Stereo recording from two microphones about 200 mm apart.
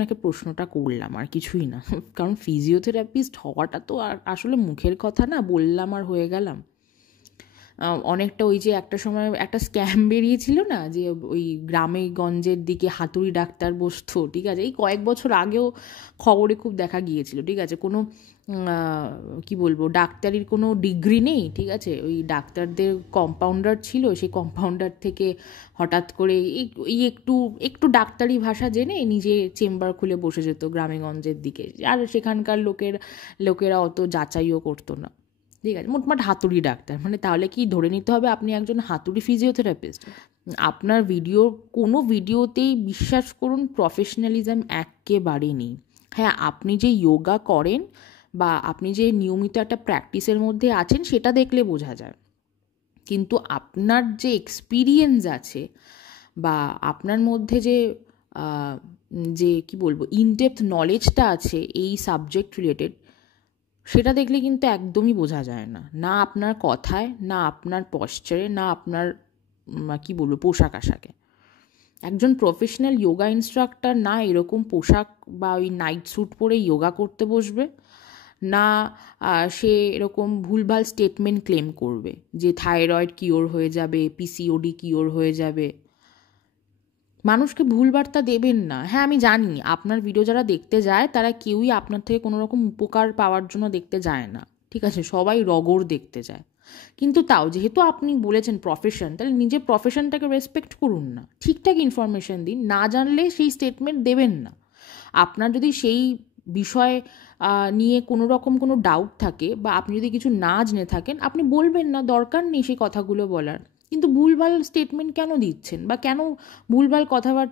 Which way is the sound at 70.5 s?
50° left (ahead or behind).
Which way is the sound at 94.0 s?
55° left (ahead or behind).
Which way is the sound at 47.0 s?
55° left (ahead or behind).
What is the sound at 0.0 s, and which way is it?
Speech, 50° left (ahead or behind).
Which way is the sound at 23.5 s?
45° left (ahead or behind).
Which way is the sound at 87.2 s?
50° left (ahead or behind).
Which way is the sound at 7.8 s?
45° left (ahead or behind).